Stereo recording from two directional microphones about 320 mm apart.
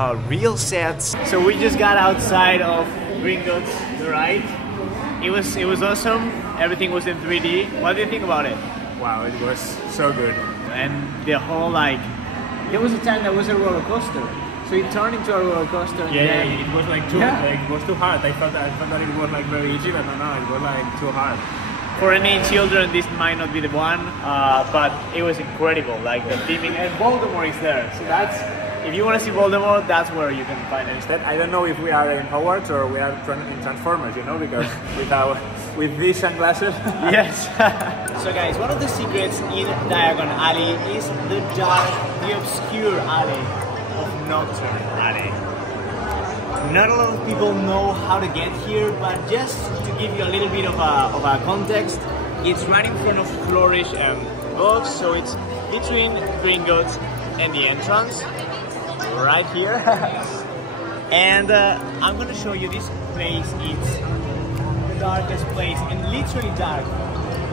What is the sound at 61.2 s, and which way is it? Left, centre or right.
Speech, right.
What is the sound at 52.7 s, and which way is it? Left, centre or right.
Speech, left.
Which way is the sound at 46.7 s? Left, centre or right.
Right.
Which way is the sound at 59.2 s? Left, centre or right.
Centre.